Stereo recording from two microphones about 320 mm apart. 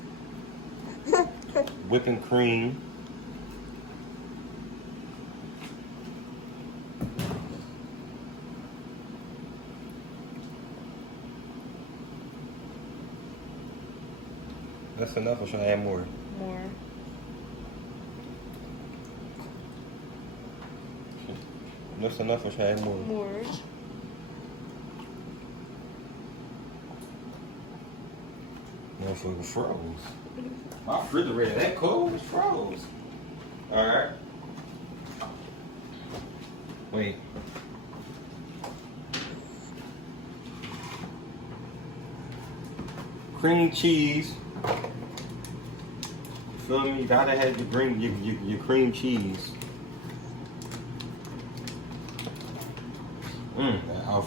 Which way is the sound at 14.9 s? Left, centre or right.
Right.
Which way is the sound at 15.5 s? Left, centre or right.
Right.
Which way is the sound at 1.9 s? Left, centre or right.
Right.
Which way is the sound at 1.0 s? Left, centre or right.
Centre.